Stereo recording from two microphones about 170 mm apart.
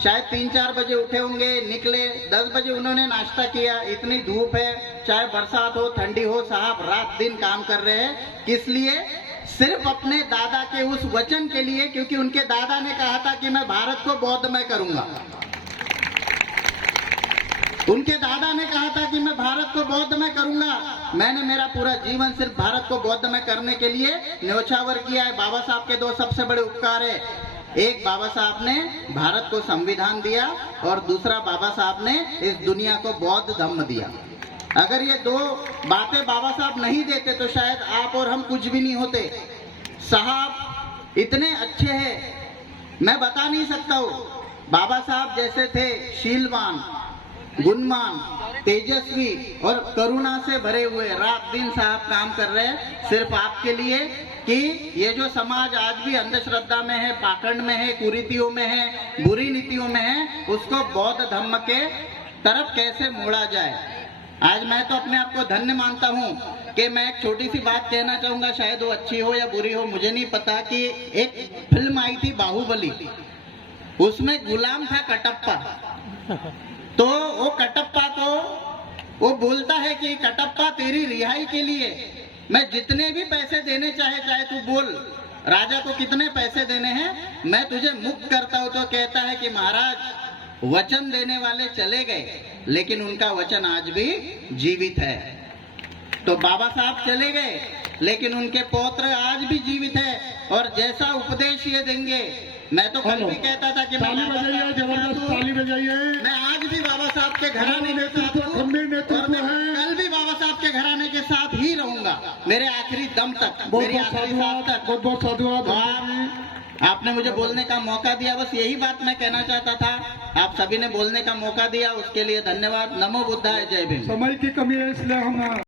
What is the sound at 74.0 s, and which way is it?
Speech, 75° right (ahead or behind).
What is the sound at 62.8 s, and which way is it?
A man's voice, 35° right (ahead or behind).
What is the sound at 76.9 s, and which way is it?
A woman's voice, 85° right.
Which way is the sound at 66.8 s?
80° right.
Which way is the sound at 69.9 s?
80° right.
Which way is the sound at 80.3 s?
80° right.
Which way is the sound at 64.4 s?
50° right (ahead or behind).